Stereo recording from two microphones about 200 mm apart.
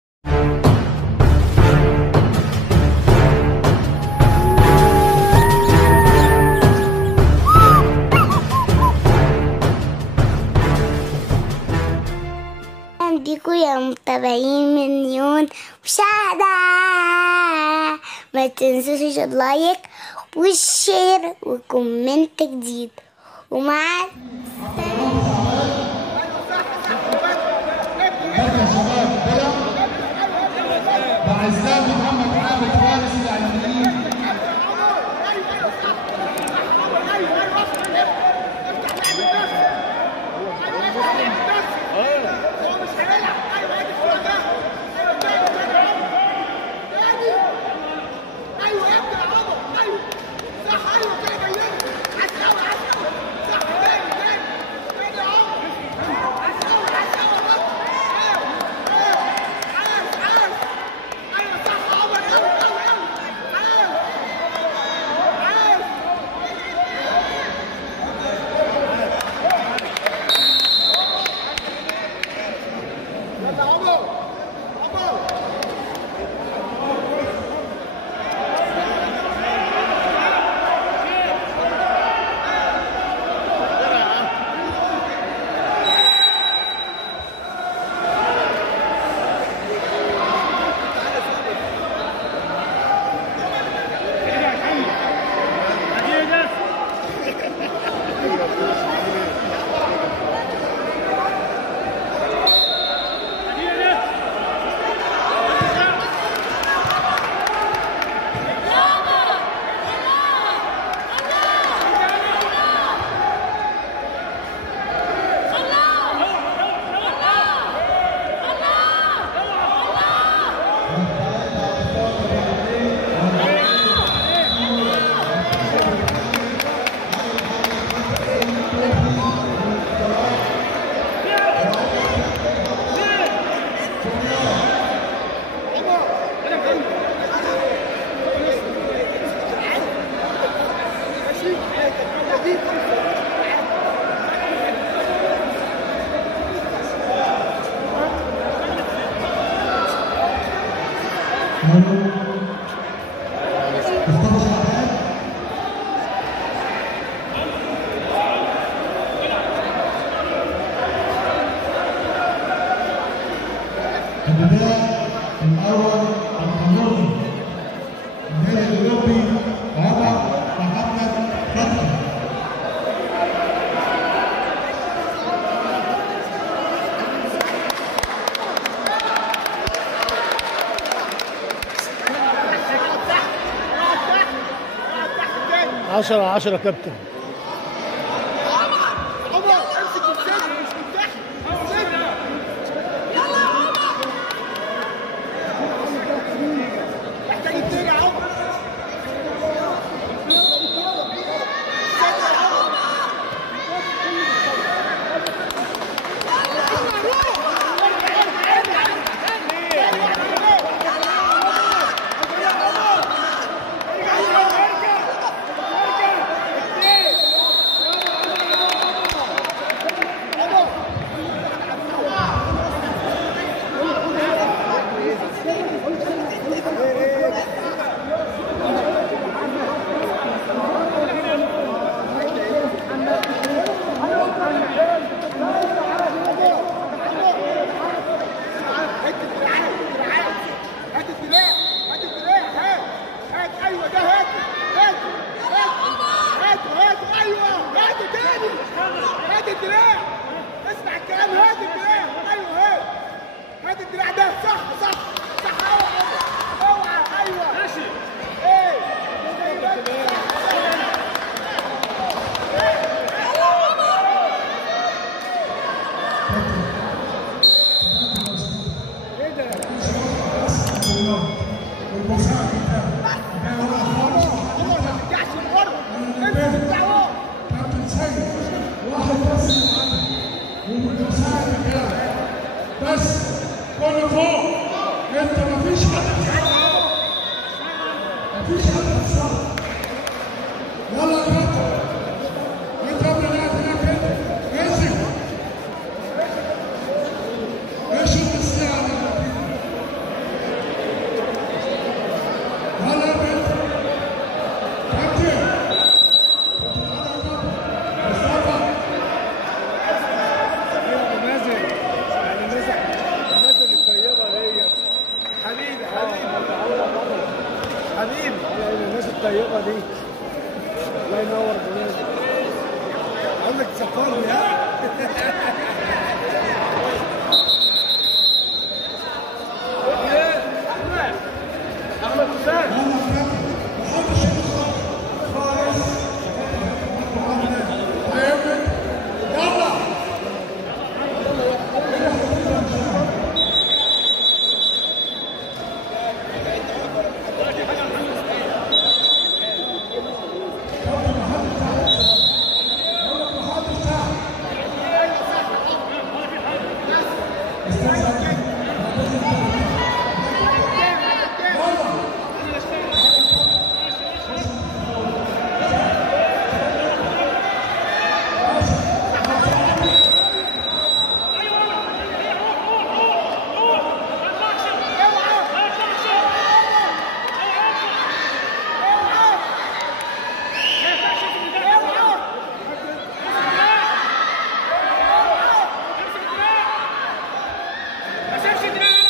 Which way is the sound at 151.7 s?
50° left (ahead or behind).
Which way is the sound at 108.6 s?
25° left (ahead or behind).